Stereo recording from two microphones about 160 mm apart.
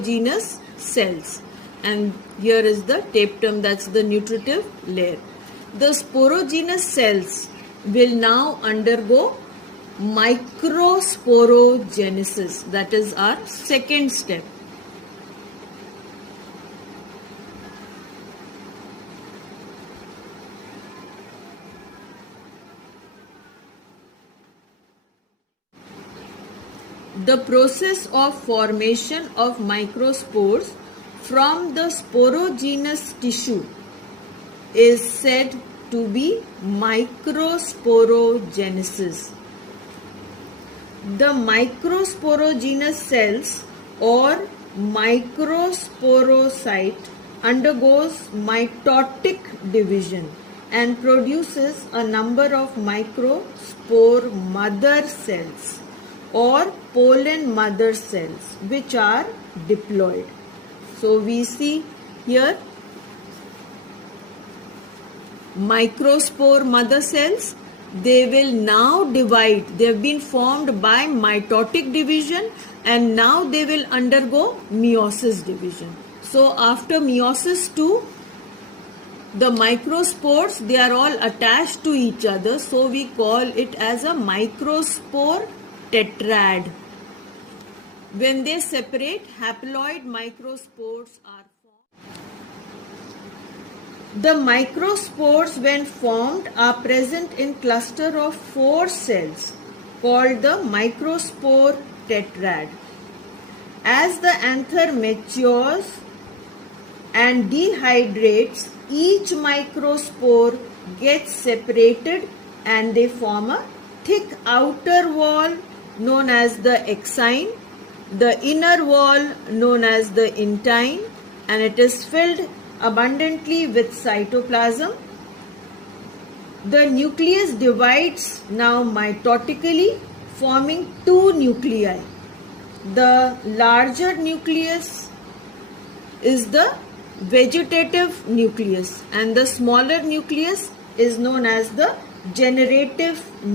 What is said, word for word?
genus cells. And here is the tapetum, that's the nutritive layer. The sporogenous cells will now undergo microsporogenesis. That is our second step. The process of formation of microspores from the sporogenous tissue is said to be microsporogenesis. The microsporogenous cells or microsporocyte undergoes mitotic division and produces a number of microspore mother cells or pollen mother cells which are diploid. So we see here microspore mother cells, they will now divide. They have been formed by mitotic division and now they will undergo meiosis division. So after meiosis two, the microspores, they are all attached to each other. So we call it as a microspore tetrad. When they separate, haploid microspores are formed. The microspores, when formed, are present in cluster of four cells called the microspore tetrad. As the anther matures and dehydrates, each microspore gets separated and they form a thick outer wall known as the exine, the inner wall known as the intine, and it is filled abundantly with cytoplasm. The nucleus divides now mitotically, forming two nuclei. The larger nucleus is the vegetative nucleus and the smaller nucleus is known as the generative nucleus.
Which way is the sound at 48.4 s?
80° left.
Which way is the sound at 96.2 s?
80° left.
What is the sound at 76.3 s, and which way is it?
Speech, 55° left (ahead or behind).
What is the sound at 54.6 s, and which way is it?
A woman's voice, 90° left.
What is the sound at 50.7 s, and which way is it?
A woman's voice, 85° left.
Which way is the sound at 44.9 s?
80° left.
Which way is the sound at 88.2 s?
60° left (ahead or behind).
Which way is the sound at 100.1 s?
80° left.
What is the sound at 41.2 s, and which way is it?
Speech, 75° left (ahead or behind).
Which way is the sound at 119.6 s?
65° left (ahead or behind).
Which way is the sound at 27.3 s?
80° left.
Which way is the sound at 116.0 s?
75° left (ahead or behind).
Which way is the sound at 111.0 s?
90° left.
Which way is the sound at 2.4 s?
60° left (ahead or behind).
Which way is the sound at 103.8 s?
70° left (ahead or behind).